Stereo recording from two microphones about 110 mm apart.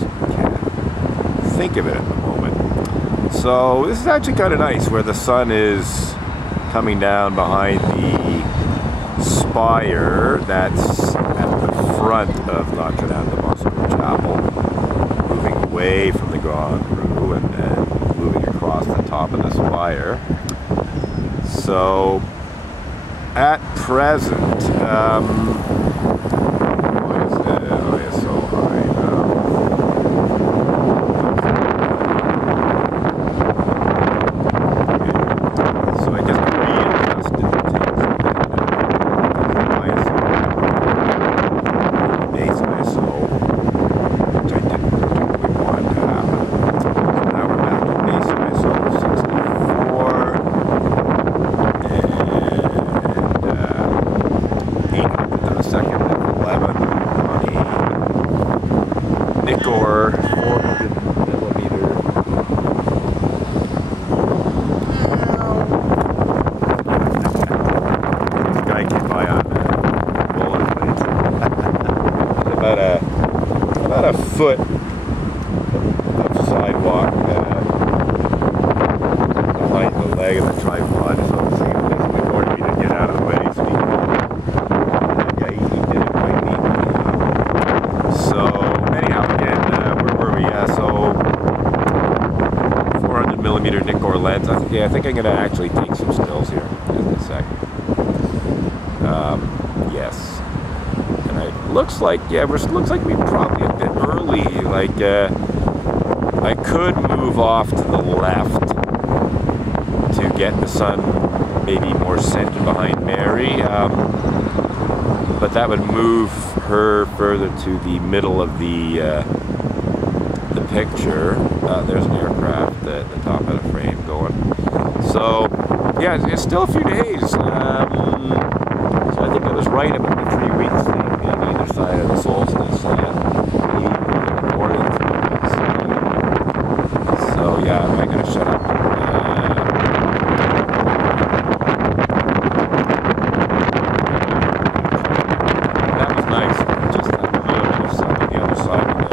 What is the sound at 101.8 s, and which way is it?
Speech, centre (ahead or behind).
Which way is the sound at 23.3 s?
Centre (ahead or behind).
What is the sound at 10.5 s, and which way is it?
Speech, centre (ahead or behind).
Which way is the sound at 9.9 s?
15° left (ahead or behind).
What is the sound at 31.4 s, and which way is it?
Vehicle, 35° left (ahead or behind).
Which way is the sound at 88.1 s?
Centre (ahead or behind).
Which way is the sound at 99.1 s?
5° right (ahead or behind).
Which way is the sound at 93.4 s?
5° right (ahead or behind).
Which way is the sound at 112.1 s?
5° right (ahead or behind).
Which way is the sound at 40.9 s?
35° left (ahead or behind).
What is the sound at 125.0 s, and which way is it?
Speech, 5° right (ahead or behind).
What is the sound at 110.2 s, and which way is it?
Speech, 5° right (ahead or behind).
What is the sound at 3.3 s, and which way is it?
Speech, centre (ahead or behind).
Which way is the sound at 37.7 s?
35° left (ahead or behind).